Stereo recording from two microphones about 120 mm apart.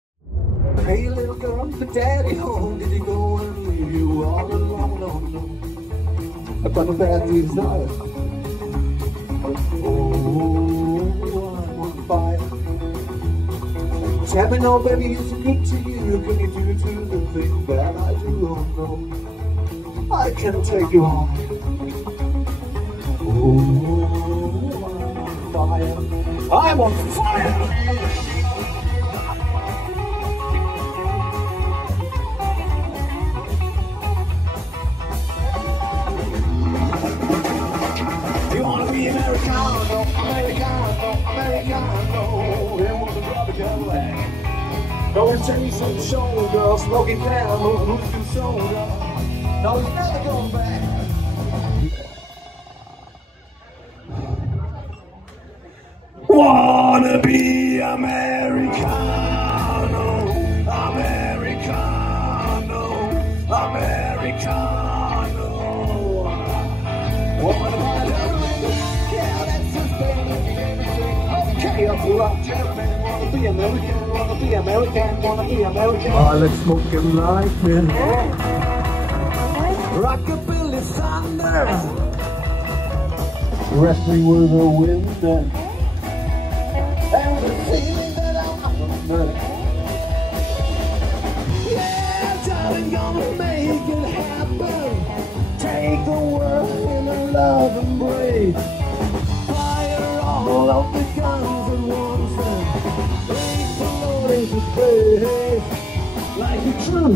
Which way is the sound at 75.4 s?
15° right (ahead or behind).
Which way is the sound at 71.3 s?
15° right (ahead or behind).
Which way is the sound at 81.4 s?
20° right (ahead or behind).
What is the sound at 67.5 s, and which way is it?
Music, 15° right (ahead or behind).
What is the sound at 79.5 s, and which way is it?
Music, 15° right (ahead or behind).